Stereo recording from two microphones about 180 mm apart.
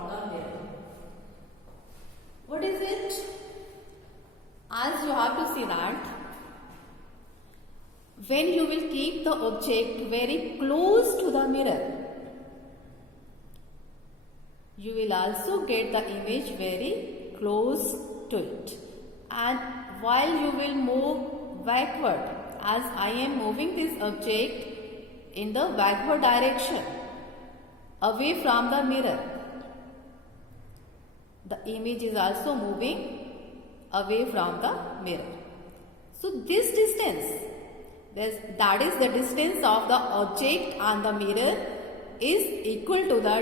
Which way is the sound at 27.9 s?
40° left (ahead or behind).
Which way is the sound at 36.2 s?
40° left (ahead or behind).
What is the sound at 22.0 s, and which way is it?
A woman's voice, 40° left (ahead or behind).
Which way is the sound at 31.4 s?
40° left (ahead or behind).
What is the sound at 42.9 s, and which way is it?
A woman's voice, 40° left (ahead or behind).